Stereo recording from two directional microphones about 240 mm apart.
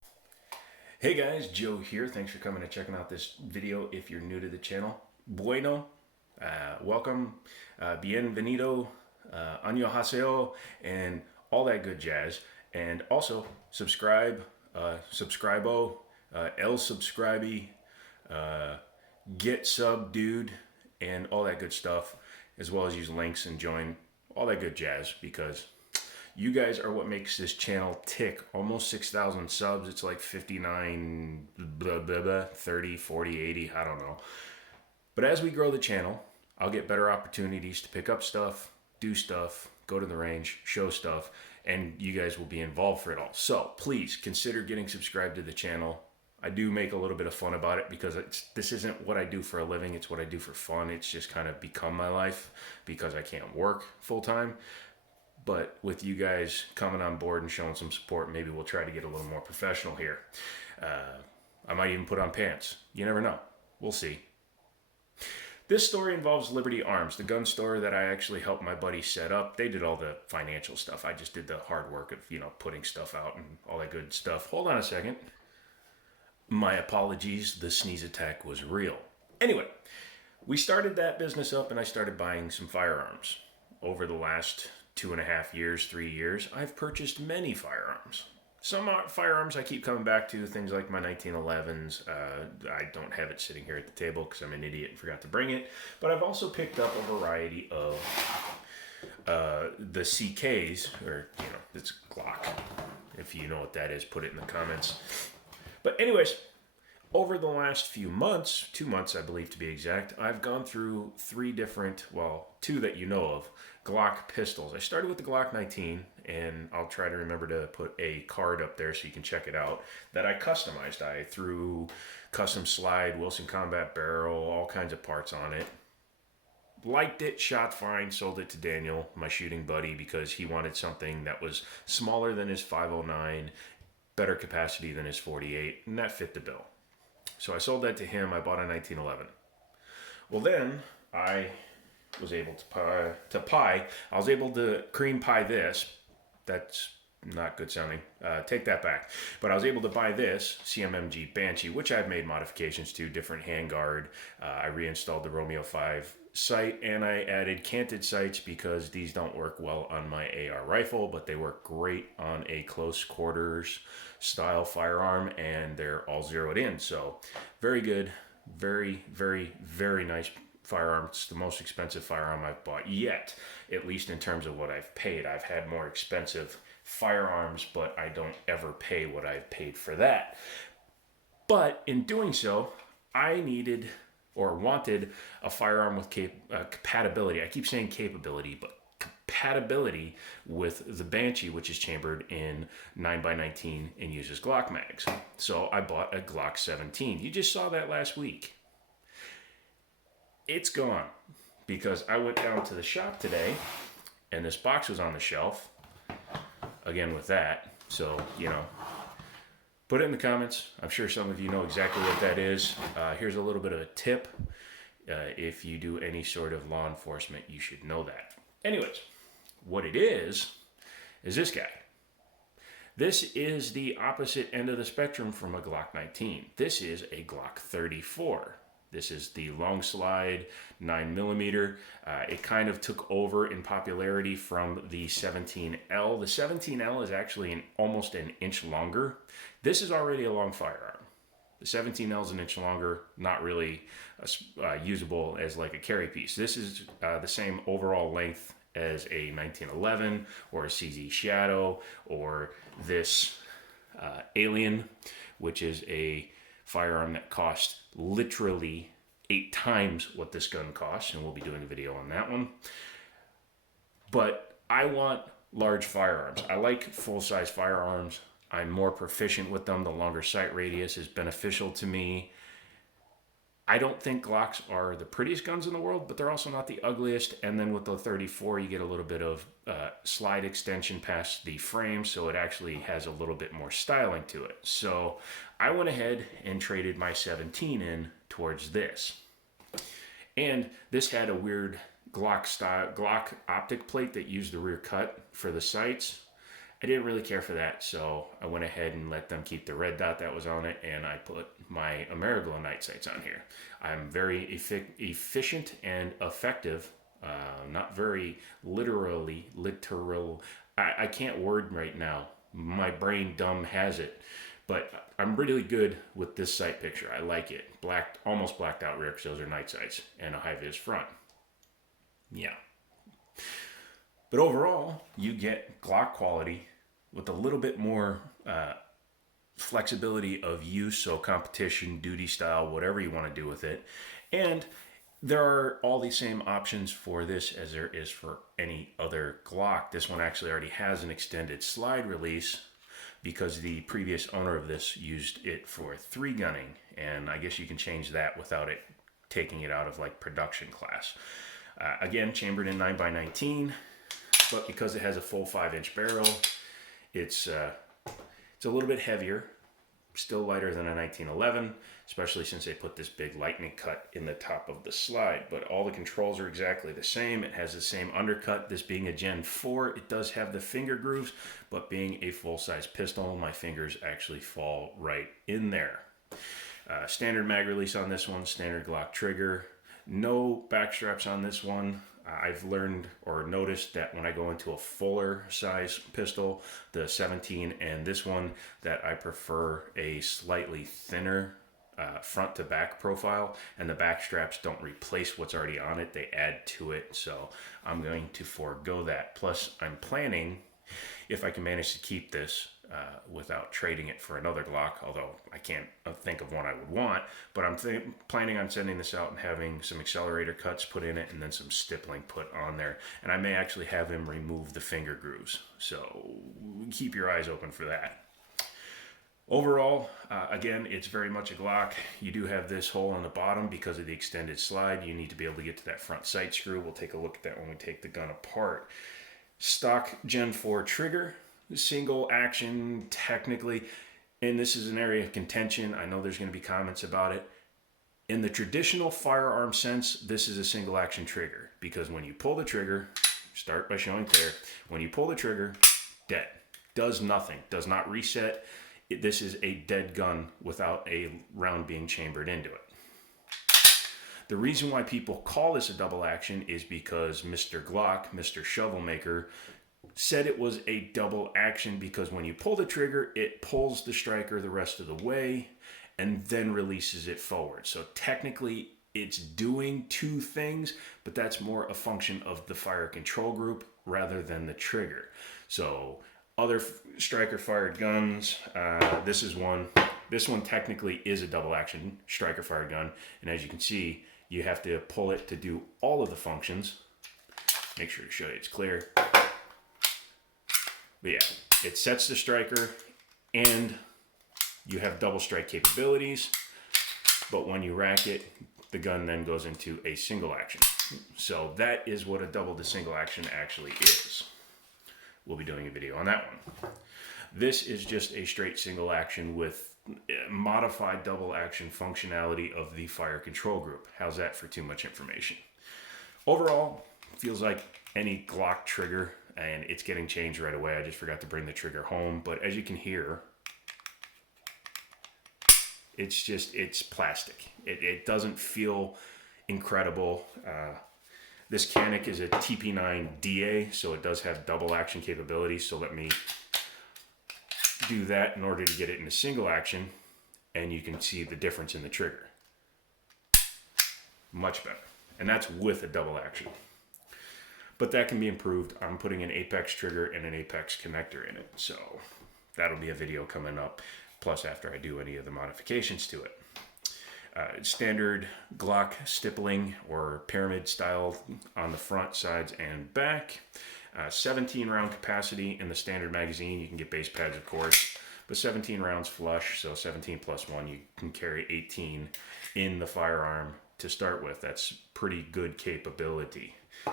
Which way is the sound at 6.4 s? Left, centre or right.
Right.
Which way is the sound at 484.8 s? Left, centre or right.
Right.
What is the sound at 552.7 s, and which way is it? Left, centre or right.
Speech, right.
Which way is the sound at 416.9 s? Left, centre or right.
Right.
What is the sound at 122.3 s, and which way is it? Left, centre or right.
Speech, right.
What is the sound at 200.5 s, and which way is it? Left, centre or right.
Speech, right.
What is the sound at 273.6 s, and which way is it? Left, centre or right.
Speech, right.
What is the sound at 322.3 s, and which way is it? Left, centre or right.
Speech, right.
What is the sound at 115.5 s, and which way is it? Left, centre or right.
Speech, right.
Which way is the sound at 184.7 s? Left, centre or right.
Right.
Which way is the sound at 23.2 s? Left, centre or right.
Right.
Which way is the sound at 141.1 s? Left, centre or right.
Right.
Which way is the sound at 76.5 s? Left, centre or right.
Right.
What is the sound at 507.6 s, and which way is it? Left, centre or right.
Speech, right.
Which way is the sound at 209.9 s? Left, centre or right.
Right.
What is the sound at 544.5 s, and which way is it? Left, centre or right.
Speech, right.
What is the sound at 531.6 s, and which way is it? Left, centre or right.
Speech, right.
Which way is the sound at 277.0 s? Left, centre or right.
Right.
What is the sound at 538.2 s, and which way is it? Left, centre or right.
Speech, right.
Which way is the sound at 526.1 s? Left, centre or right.
Right.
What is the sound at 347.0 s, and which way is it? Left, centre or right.
Speech, right.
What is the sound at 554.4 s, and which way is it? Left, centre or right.
Speech, right.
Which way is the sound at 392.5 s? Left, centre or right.
Right.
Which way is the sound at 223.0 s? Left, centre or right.
Right.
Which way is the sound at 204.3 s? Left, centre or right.
Right.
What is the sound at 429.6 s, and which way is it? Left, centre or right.
Speech, right.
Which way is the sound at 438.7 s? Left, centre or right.
Right.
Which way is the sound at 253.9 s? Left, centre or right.
Right.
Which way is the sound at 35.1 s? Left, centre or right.
Right.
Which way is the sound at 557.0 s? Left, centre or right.
Right.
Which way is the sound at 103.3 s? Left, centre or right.
Right.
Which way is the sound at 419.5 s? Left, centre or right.
Right.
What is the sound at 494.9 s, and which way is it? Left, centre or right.
Speech, right.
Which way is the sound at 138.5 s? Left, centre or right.
Right.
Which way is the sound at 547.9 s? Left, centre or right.
Right.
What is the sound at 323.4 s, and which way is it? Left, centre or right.
Snort, right.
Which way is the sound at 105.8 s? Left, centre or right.
Right.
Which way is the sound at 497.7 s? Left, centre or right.
Right.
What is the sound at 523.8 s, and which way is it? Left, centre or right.
Scissors, right.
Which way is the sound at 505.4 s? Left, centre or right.
Right.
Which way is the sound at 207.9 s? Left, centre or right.
Right.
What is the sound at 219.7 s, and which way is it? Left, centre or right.
Speech, right.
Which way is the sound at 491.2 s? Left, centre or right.
Right.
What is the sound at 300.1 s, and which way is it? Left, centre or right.
Speech, right.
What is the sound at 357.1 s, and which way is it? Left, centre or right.
Speech, right.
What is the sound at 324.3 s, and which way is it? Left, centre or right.
Speech, right.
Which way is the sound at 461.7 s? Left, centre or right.
Right.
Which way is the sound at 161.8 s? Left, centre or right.
Right.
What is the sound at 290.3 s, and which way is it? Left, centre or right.
Speech, right.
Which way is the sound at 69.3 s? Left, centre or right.
Right.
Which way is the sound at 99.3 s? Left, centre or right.
Right.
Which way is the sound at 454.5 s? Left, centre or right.
Right.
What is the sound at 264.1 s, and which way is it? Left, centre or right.
Speech, right.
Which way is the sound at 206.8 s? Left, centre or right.
Right.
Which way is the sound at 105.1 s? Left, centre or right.
Right.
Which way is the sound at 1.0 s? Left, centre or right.
Right.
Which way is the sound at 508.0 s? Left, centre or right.
Right.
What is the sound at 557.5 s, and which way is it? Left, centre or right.
Speech, right.